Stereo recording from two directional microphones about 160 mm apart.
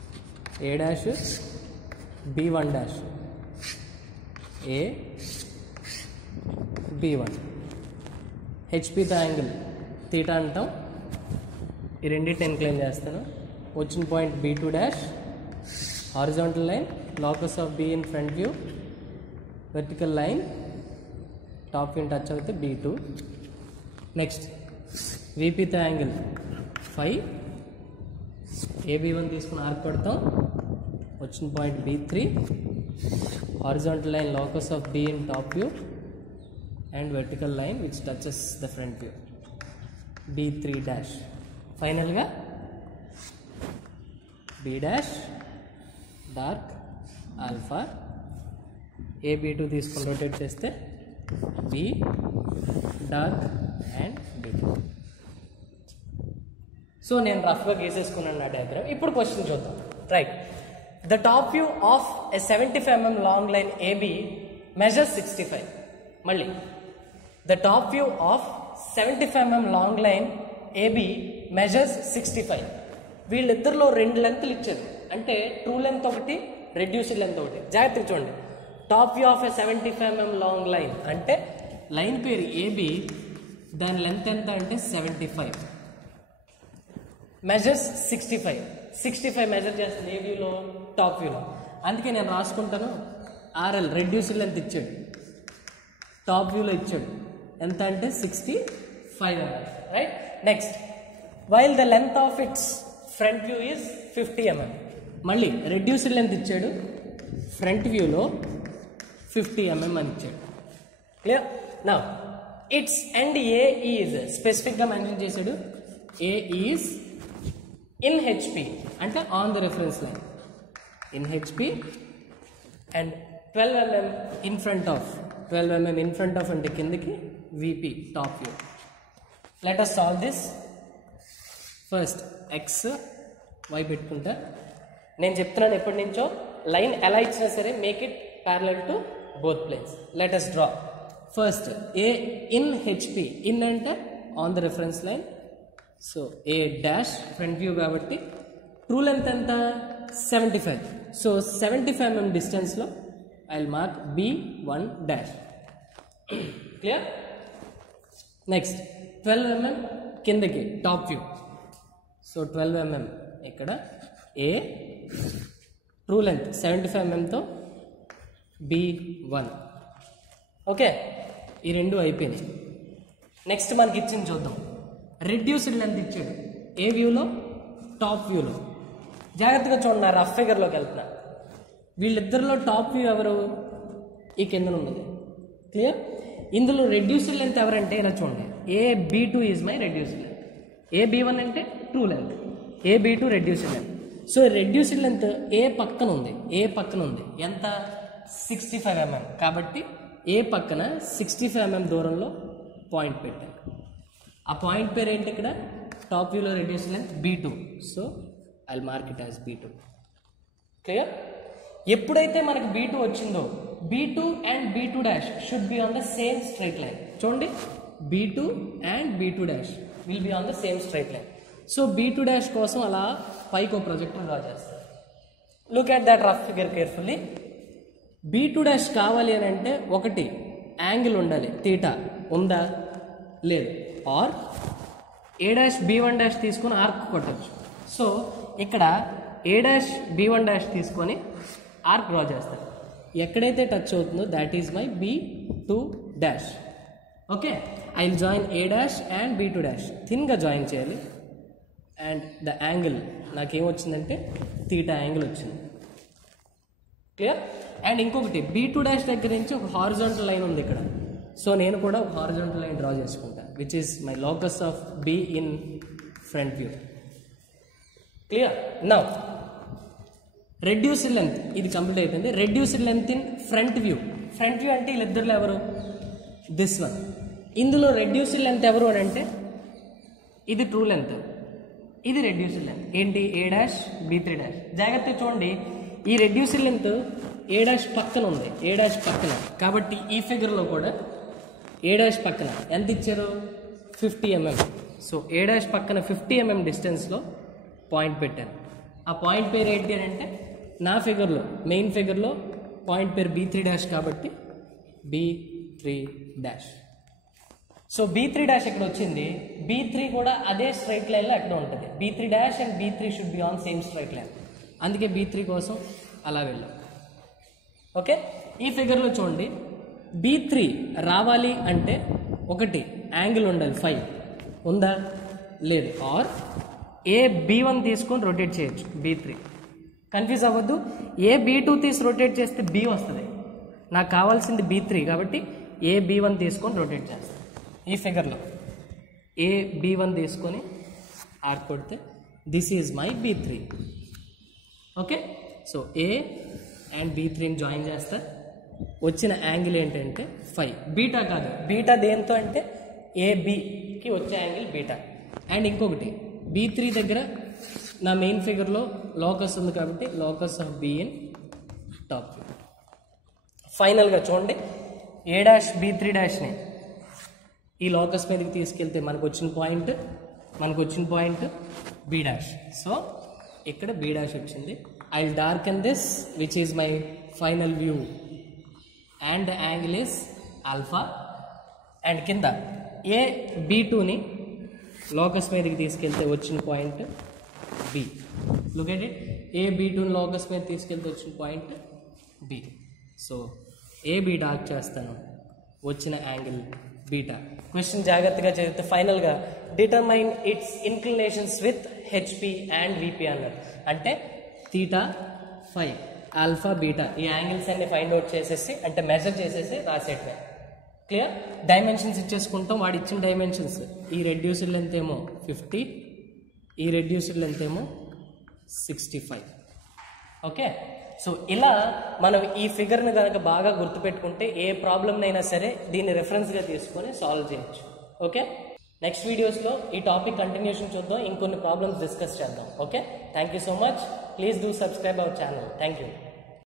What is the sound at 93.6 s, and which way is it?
A man's voice, 35° left (ahead or behind).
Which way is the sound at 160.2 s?
35° left (ahead or behind).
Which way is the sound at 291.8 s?
45° left (ahead or behind).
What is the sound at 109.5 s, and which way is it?
A woman's voice, 45° left (ahead or behind).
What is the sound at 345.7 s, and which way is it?
A woman's voice, 45° left (ahead or behind).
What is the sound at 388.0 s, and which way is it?
A woman's voice, 40° left (ahead or behind).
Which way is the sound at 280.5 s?
60° left (ahead or behind).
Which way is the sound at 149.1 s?
20° left (ahead or behind).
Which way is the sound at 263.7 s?
40° left (ahead or behind).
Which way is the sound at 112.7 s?
50° left (ahead or behind).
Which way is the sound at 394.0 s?
45° left (ahead or behind).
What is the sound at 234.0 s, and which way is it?
A man's voice, 45° left (ahead or behind).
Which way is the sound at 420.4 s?
45° left (ahead or behind).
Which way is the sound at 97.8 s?
40° left (ahead or behind).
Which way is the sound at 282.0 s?
55° left (ahead or behind).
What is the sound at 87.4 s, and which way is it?
A woman's voice, 45° left (ahead or behind).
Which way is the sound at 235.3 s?
55° left (ahead or behind).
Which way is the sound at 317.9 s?
45° left (ahead or behind).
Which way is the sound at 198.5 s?
40° left (ahead or behind).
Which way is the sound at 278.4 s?
50° left (ahead or behind).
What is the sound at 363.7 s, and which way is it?
A woman's voice, 45° left (ahead or behind).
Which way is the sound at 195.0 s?
35° left (ahead or behind).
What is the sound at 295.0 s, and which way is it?
A woman's voice, 55° left (ahead or behind).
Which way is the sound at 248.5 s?
40° left (ahead or behind).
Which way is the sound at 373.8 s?
45° left (ahead or behind).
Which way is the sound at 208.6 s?
45° left (ahead or behind).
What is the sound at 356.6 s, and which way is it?
A woman's voice, 40° left (ahead or behind).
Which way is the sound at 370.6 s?
50° left (ahead or behind).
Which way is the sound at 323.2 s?
40° left (ahead or behind).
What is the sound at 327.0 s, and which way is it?
A woman's voice, 55° left (ahead or behind).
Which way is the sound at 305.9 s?
35° left (ahead or behind).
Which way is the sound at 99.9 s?
45° left (ahead or behind).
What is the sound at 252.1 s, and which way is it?
Speech, 40° left (ahead or behind).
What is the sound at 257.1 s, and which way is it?
A woman's voice, 40° left (ahead or behind).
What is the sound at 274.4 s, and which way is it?
A woman's voice, 40° left (ahead or behind).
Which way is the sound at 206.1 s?
35° left (ahead or behind).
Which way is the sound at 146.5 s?
40° left (ahead or behind).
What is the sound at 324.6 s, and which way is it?
A man's voice, 55° left (ahead or behind).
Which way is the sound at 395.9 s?
45° left (ahead or behind).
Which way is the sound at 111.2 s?
50° left (ahead or behind).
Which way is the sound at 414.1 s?
45° left (ahead or behind).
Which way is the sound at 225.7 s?
45° left (ahead or behind).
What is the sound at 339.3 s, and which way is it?
A woman's voice, 55° left (ahead or behind).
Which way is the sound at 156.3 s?
40° left (ahead or behind).